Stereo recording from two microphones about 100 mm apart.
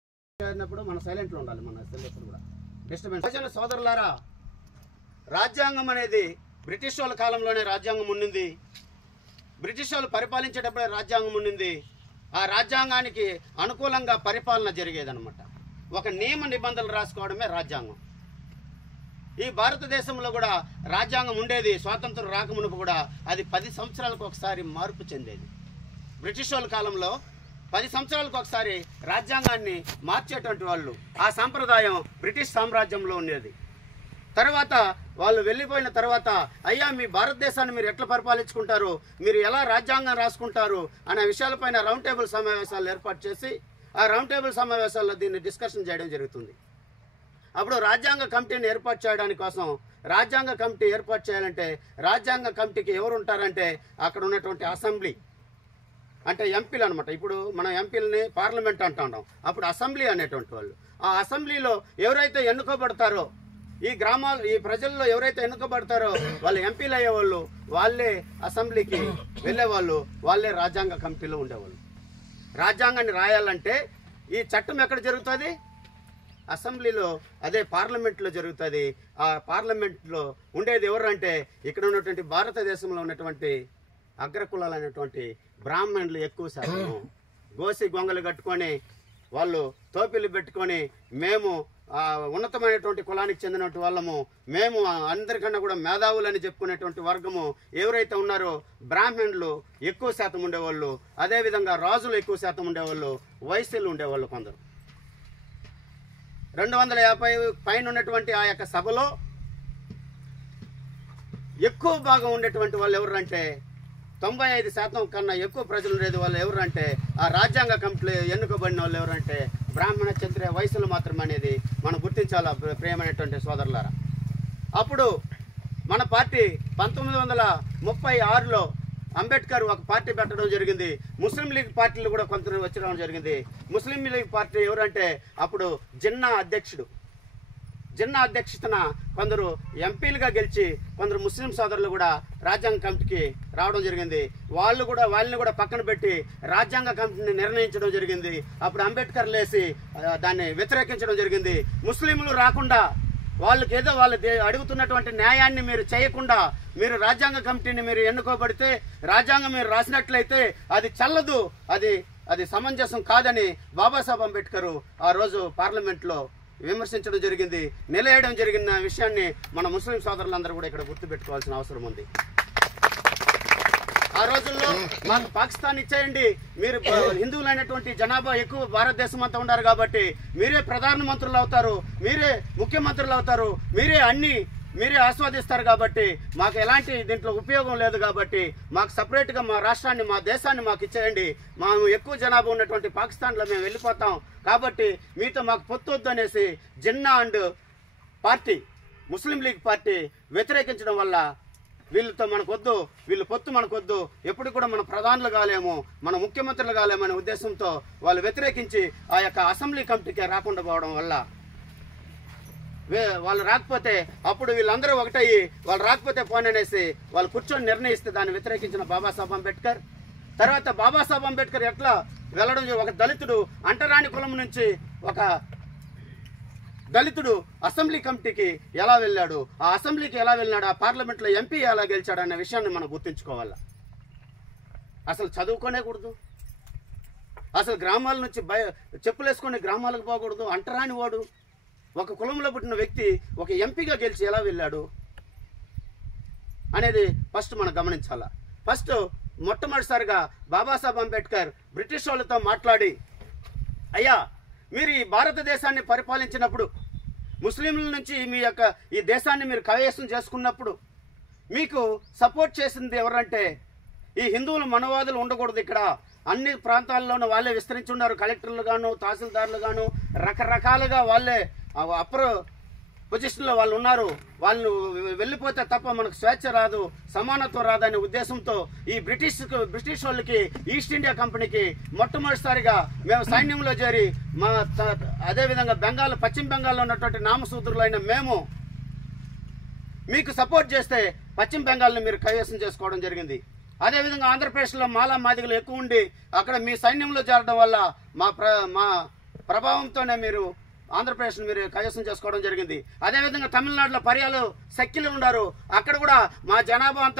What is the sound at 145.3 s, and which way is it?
Speech, 10° left (ahead or behind).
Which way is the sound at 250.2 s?
55° left (ahead or behind).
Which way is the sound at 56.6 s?
5° left (ahead or behind).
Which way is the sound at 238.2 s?
15° left (ahead or behind).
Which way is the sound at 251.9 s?
15° left (ahead or behind).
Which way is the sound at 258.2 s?
15° left (ahead or behind).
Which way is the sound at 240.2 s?
60° left (ahead or behind).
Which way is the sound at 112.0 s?
5° left (ahead or behind).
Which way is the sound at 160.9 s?
55° left (ahead or behind).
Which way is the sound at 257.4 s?
60° left (ahead or behind).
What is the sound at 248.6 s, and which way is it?
Speech, 15° left (ahead or behind).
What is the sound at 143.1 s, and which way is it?
Speech, 55° left (ahead or behind).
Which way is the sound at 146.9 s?
10° left (ahead or behind).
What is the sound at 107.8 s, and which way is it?
A man's voice, 5° left (ahead or behind).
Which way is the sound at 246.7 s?
55° left (ahead or behind).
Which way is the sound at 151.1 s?
15° left (ahead or behind).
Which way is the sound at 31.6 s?
15° left (ahead or behind).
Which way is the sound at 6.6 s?
15° left (ahead or behind).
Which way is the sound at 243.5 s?
55° left (ahead or behind).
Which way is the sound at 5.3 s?
30° left (ahead or behind).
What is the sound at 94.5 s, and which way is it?
A man's voice, centre (ahead or behind).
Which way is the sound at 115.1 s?
5° left (ahead or behind).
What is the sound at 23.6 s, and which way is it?
A man's voice, 10° left (ahead or behind).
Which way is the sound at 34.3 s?
5° left (ahead or behind).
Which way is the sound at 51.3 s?
5° left (ahead or behind).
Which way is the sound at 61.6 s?
10° left (ahead or behind).